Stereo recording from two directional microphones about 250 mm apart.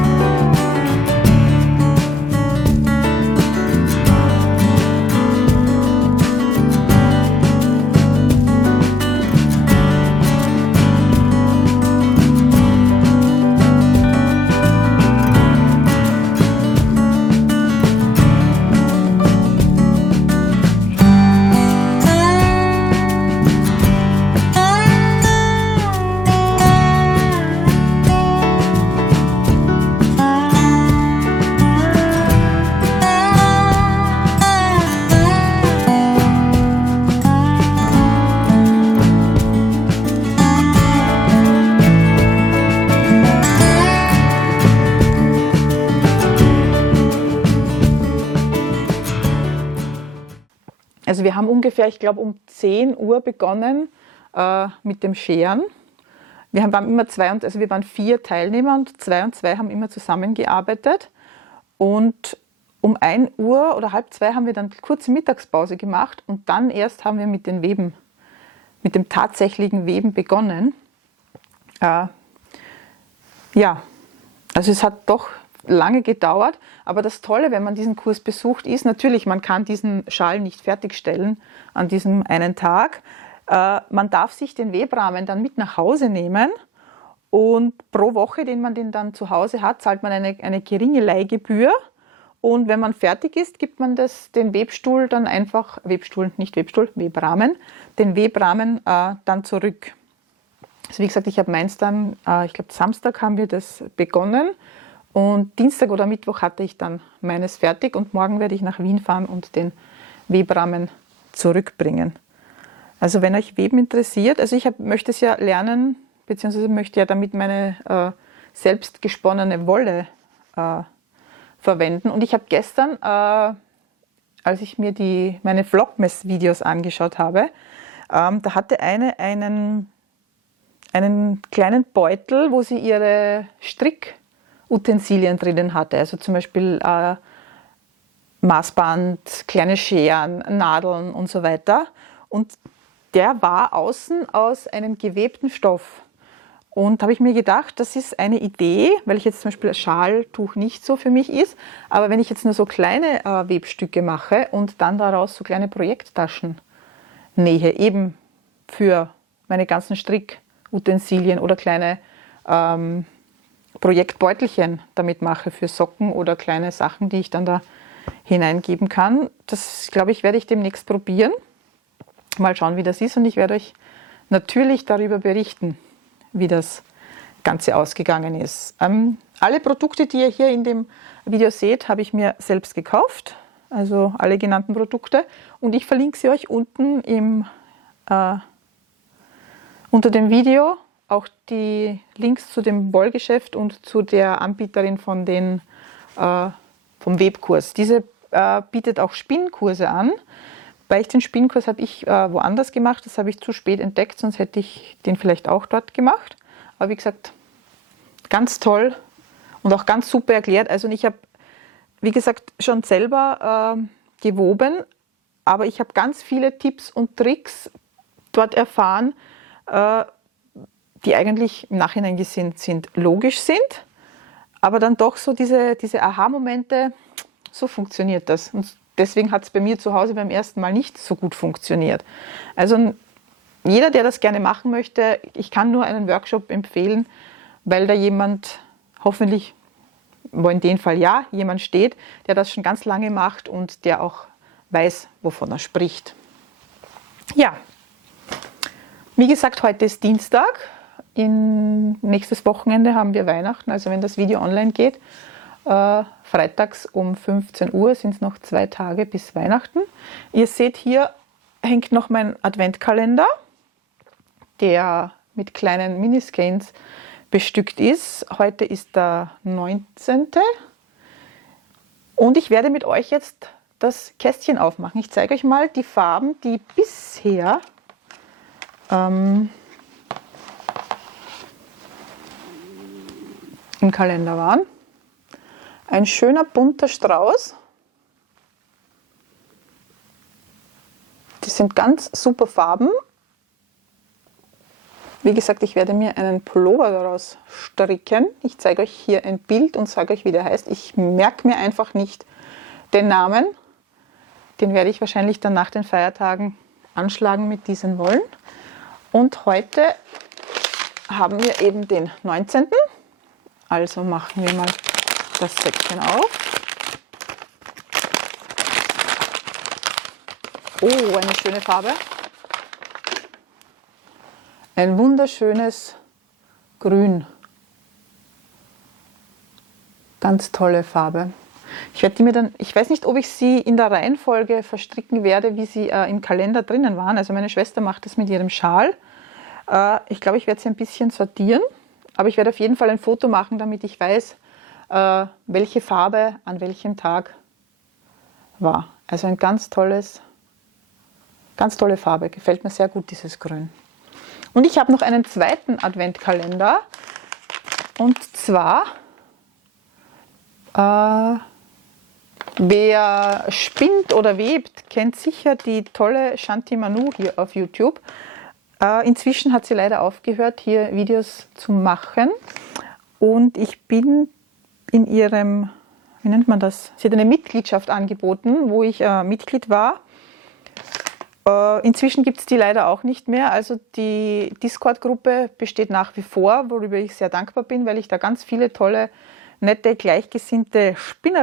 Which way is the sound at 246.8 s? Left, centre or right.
Centre.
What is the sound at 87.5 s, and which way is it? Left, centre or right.
Speech, centre.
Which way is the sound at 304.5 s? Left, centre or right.
Centre.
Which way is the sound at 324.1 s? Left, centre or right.
Centre.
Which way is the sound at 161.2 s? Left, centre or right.
Centre.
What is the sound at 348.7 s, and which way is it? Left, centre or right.
Speech, centre.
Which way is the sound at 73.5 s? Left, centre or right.
Centre.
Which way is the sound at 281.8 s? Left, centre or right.
Centre.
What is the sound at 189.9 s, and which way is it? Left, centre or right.
Speech, centre.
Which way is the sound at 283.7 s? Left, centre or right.
Centre.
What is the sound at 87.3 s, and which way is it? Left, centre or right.
Speech, right.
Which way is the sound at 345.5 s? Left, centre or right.
Centre.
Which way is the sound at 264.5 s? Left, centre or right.
Centre.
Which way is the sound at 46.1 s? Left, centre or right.
Centre.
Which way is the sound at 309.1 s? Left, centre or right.
Centre.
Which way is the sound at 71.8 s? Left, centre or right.
Centre.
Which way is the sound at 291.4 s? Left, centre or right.
Centre.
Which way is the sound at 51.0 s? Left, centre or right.
Centre.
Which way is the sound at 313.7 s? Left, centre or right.
Centre.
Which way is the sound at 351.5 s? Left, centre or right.
Centre.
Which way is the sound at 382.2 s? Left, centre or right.
Centre.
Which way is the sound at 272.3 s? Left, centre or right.
Centre.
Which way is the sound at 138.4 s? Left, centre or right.
Centre.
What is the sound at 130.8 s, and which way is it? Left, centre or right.
Speech, centre.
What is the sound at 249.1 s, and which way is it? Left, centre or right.
Speech, centre.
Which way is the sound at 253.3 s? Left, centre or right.
Centre.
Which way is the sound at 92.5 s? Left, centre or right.
Centre.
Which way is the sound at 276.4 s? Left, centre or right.
Centre.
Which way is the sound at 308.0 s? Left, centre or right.
Centre.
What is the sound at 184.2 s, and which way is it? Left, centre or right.
Speech, centre.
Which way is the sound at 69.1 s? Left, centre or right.
Centre.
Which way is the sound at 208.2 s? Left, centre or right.
Centre.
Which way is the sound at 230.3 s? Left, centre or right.
Centre.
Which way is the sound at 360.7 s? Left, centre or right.
Centre.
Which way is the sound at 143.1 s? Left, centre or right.
Centre.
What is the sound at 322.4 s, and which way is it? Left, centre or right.
Crumpling, centre.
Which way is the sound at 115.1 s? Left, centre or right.
Centre.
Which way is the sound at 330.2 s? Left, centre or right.
Centre.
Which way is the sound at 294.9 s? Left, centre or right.
Centre.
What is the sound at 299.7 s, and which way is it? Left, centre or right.
Speech, centre.